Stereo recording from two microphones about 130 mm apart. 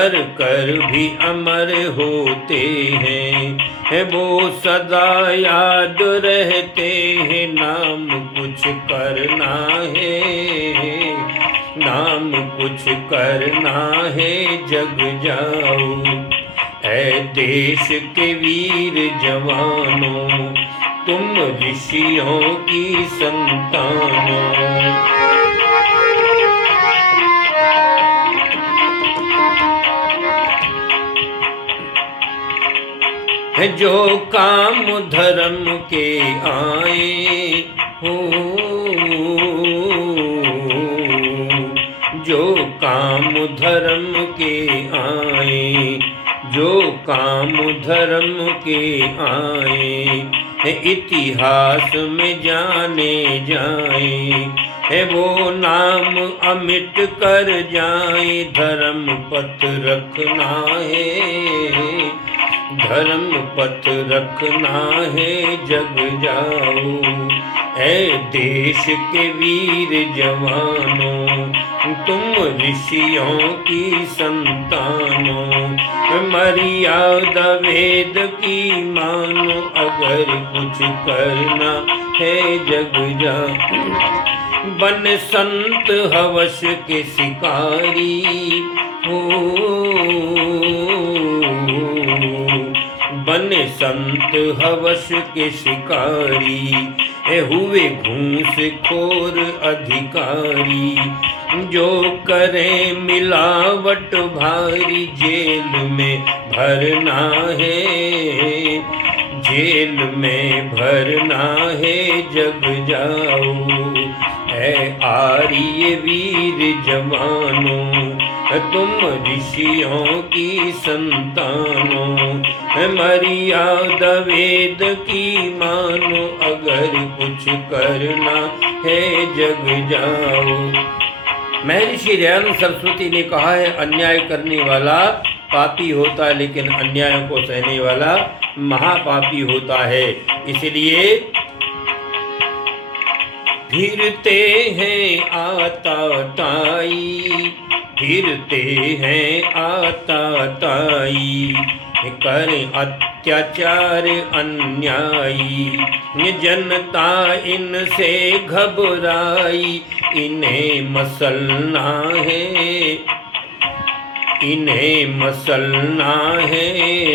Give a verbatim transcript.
कर भी अमर होते हैं, है वो सदा याद रहते हैं। नाम कुछ करना है, नाम कुछ करना है, जग जाओ ऐ देश के वीर जवानों, तुम ऋषियों की संतानों। जो काम धर्म के आए हो, जो काम धर्म के आए, जो काम धर्म के आए, इतिहास में जाने जाए, है वो नाम अमिट कर जाए। धर्म पथ रखना है, धर्म पथ रखना है, जग जाओ ऐ देश के वीर जवानों, तुम ऋषियों की संतानों। मर्यादा वेद की मानो, अगर कुछ करना है, जग जाओ बन संत हवस के शिकारी हो, बने संत हवस के शिकारी, ए हुए घूस खोर अधिकारी। जो करें मिलावट भारी, जेल में भरना है, जेल में भरना है, जग जाओ ऐ आर्य वीर जवानों, तुम ऋषियों की संतानों। मर्यादा वेद की मानो, अगर कुछ करना है, जग जाओ। महर्षि दयानंद सरस्वती ने कहा है, अन्याय करने वाला पापी होता है, लेकिन अन्याय को सहने वाला महापापी होता है। इसलिए फिरते हैं आता ताई, फिरते हैं आता ताई, करें अत्याचार अन्यायी। जनता इनसे घबराई, इन्हें मसलना है, इन्हें मसलना है।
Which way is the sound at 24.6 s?
40° left (ahead or behind).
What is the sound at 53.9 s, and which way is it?
Music, 35° left (ahead or behind).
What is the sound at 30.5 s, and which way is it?
Music, 40° left (ahead or behind).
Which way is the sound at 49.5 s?
35° left (ahead or behind).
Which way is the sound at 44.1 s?
40° left (ahead or behind).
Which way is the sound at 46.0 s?
40° left (ahead or behind).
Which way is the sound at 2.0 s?
35° left (ahead or behind).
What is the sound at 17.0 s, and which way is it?
Music, 5° right (ahead or behind).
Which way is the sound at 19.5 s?
40° left (ahead or behind).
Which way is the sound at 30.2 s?
55° left (ahead or behind).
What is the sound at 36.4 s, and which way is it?
Music, 40° left (ahead or behind).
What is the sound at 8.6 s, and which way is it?
Music, 35° left (ahead or behind).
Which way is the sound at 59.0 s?
35° left (ahead or behind).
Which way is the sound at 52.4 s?
Centre (ahead or behind).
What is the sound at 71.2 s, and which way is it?
Music, 35° left (ahead or behind).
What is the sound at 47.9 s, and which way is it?
Music, 5° left (ahead or behind).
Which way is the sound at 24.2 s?
55° left (ahead or behind).